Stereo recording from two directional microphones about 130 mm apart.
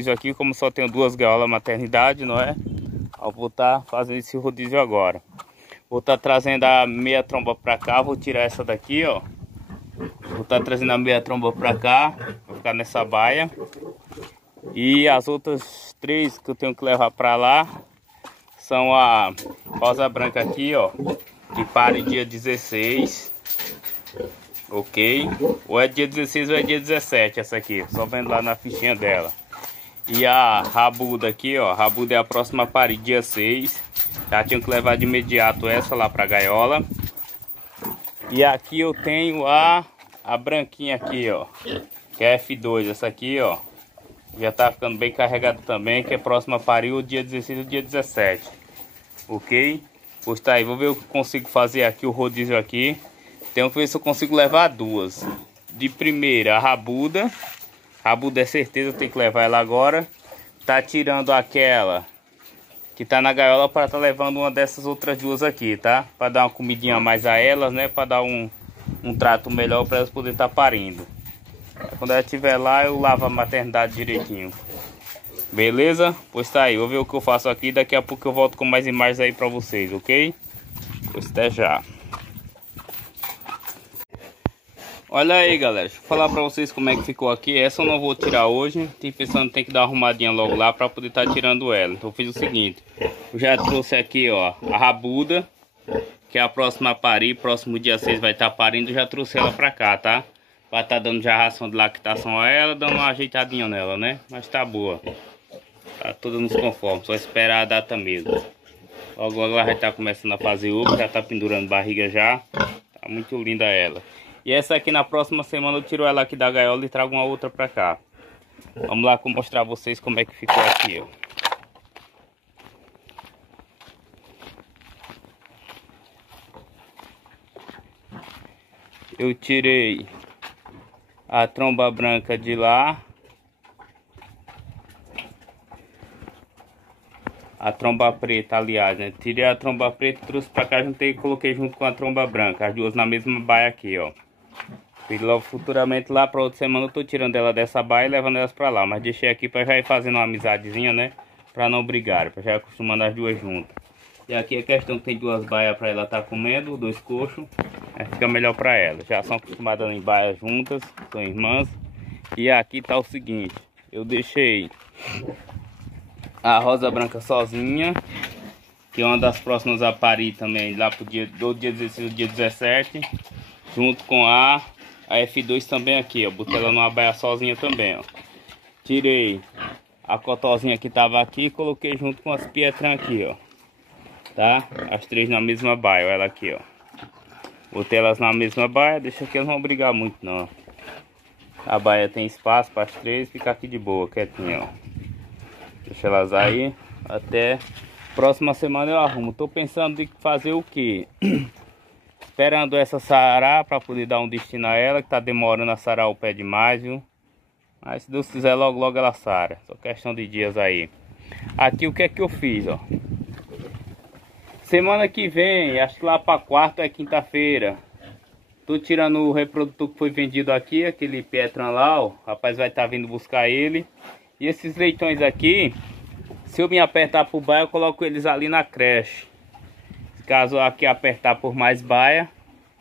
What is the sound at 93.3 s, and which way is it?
Speech, 25° right (ahead or behind).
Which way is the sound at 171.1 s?
20° right (ahead or behind).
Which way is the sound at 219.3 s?
5° right (ahead or behind).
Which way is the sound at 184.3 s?
90° right.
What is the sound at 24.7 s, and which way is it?
Speech, 5° right (ahead or behind).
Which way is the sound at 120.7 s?
15° right (ahead or behind).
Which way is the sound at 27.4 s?
15° right (ahead or behind).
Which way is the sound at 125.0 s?
5° right (ahead or behind).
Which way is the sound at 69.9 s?
15° right (ahead or behind).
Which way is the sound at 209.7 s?
10° right (ahead or behind).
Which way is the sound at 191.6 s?
30° right (ahead or behind).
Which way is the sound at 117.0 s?
35° right (ahead or behind).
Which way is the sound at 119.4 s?
45° right (ahead or behind).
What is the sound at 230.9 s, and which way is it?
Speech, 25° right (ahead or behind).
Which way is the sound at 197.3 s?
45° right (ahead or behind).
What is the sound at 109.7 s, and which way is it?
Speech, 20° right (ahead or behind).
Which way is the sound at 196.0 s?
15° right (ahead or behind).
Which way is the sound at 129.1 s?
15° right (ahead or behind).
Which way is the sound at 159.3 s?
35° right (ahead or behind).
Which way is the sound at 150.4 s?
25° right (ahead or behind).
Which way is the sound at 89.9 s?
15° right (ahead or behind).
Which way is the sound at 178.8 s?
50° right (ahead or behind).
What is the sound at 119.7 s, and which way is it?
Speech, 25° right (ahead or behind).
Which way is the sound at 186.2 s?
10° right (ahead or behind).